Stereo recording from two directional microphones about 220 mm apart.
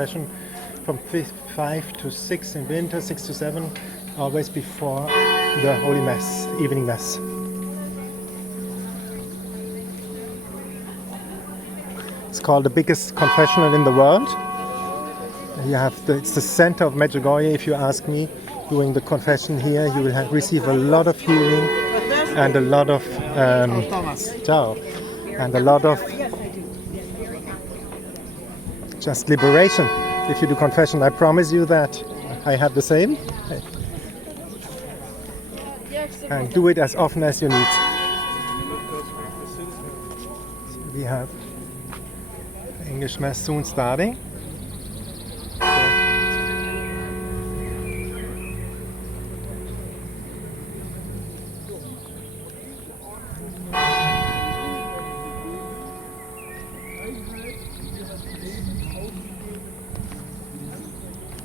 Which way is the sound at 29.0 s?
15° left (ahead or behind).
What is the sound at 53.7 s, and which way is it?
Church bell, 5° left (ahead or behind).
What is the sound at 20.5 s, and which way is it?
Speech, 20° left (ahead or behind).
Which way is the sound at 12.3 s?
20° left (ahead or behind).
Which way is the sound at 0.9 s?
5° left (ahead or behind).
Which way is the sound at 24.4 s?
20° left (ahead or behind).